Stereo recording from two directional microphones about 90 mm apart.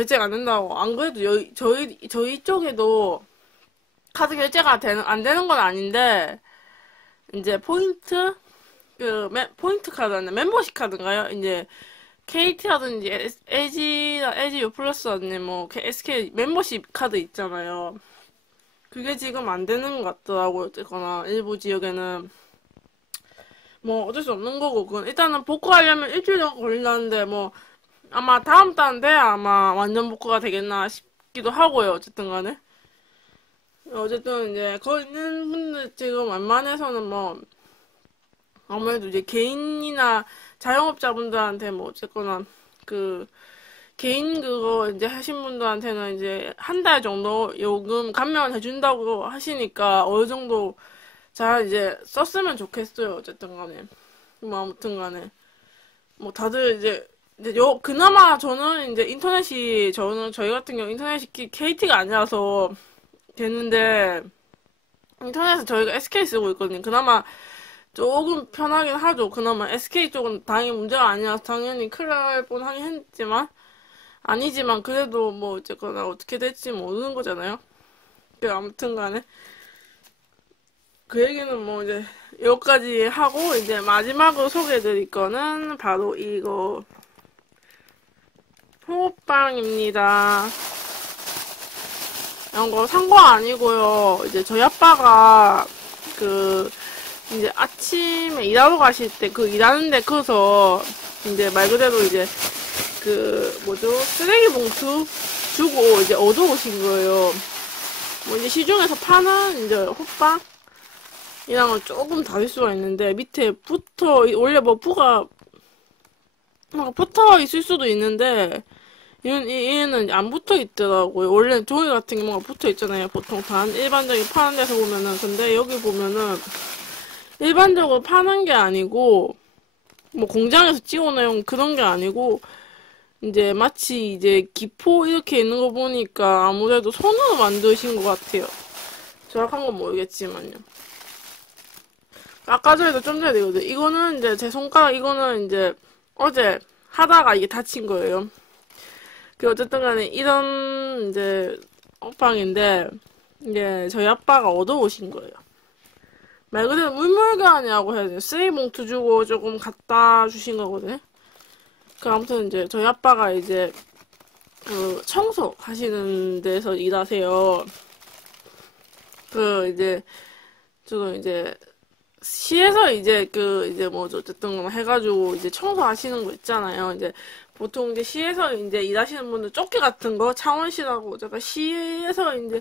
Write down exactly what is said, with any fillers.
결제가 안 된다고. 안 그래도 여기, 저희 저희 쪽에도 카드 결제가 되는 안 되는 건 아닌데 이제 포인트 그 매, 포인트 카드인데 멤버십 카드인가요? 이제 케이티라든지 엘지 엘지 U 플러스라든지 뭐 에스케이 멤버십 카드 있잖아요. 그게 지금 안 되는 것 같더라고요. 어쨌거나 일부 지역에는 뭐 어쩔 수 없는 거고, 그건 일단은 복구하려면 일주일 정도 걸린다는데 뭐 아마 다음 달 돼야 아마 완전 복구가 되겠나 싶기도 하고요. 어쨌든 간에 어쨌든 이제 거기 있는 분들 지금 웬만해서는 뭐 아무래도 이제 개인이나 자영업자분들한테 뭐 어쨌거나 그 개인 그거 이제 하신 분들한테는 이제 한 달 정도 요금 감면을 해준다고 하시니까 어느 정도 잘 이제 썼으면 좋겠어요. 어쨌든 간에 뭐 아무튼 간에 뭐 다들 이제 이제 요 그나마 저는 이제 인터넷이 저는 저희 같은 경우 인터넷이 케이티가 아니라서 되는데 인터넷은 저희가 에스케이 쓰고 있거든요. 그나마 조금 편하긴 하죠. 그나마 에스케이 쪽은 당연히 문제가 아니라서 당연히 큰일 날 뻔하긴 했지만 아니지만 그래도 뭐 어쨌거나 어떻게 될지 모르는 거잖아요. 아무튼 간에 그 얘기는 뭐 이제 여기까지 하고 이제 마지막으로 소개해드릴 거는 바로 이거 호빵입니다. 이런 거 산 거 아니고요. 이제 저희 아빠가 그 이제 아침에 일하러 가실 때 그 일하는데 커서 이제 말 그대로 이제 그 뭐죠 쓰레기 봉투 주고 이제 얻어오신 거예요. 뭐 이제 시중에서 파는 이제 호빵이랑은 조금 다를 수가 있는데 밑에 붙어 원래 뭐 부가 붙어 있을 수도 있는데 얘는, 얘는 안 붙어 있더라고요. 원래 종이 같은 게 뭔가 붙어 있잖아요. 보통 단 일반적인 파는 데서 보면은. 근데 여기 보면은 일반적으로 파는 게 아니고 뭐 공장에서 찍어내온 그런 게 아니고 이제 마치 이제 기포 이렇게 있는 거 보니까 아무래도 손으로 만드신 것 같아요. 정확한 건 모르겠지만요. 아까 전에도 좀 전에 되거든요. 이거는 이제 제 손가락 이거는 이제 어제 하다가 이게 다친 거예요. 그 어쨌든 간에 이런 이제 호빵인데 이게 저희 아빠가 얻어오신 거예요. 말 그대로 물물교환이라고 해야 돼요. 쓰레기 봉투 주고 조금 갖다 주신 거거든요. 그 아무튼 이제 저희 아빠가 이제 그 청소 하시는 데서 일하세요. 그 이제 저도 이제 시에서 이제 그 이제 뭐 어쨌든 해가지고 이제 청소하시는 거 있잖아요. 이제 보통 이제 시에서 이제 일하시는 분들 조끼 같은 거 창원시라고 제가 시에서 이제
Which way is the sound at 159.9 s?
35° left (ahead or behind).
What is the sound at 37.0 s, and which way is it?
Speech, 30° left (ahead or behind).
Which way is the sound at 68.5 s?
35° left (ahead or behind).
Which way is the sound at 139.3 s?
10° left (ahead or behind).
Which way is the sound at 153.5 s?
90° left.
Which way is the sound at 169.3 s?
40° left (ahead or behind).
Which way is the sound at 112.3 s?
65° left (ahead or behind).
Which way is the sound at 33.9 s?
55° left (ahead or behind).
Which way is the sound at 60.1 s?
Centre (ahead or behind).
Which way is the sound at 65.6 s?
10° left (ahead or behind).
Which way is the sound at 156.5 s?
40° left (ahead or behind).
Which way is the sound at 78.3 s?
35° left (ahead or behind).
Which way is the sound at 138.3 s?
40° left (ahead or behind).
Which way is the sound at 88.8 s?
15° right (ahead or behind).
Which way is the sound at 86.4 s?
10° right (ahead or behind).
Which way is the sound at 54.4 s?
30° left (ahead or behind).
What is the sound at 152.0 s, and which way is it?
Speech, 70° left (ahead or behind).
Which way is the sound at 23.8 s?
80° left.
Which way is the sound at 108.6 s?
65° left (ahead or behind).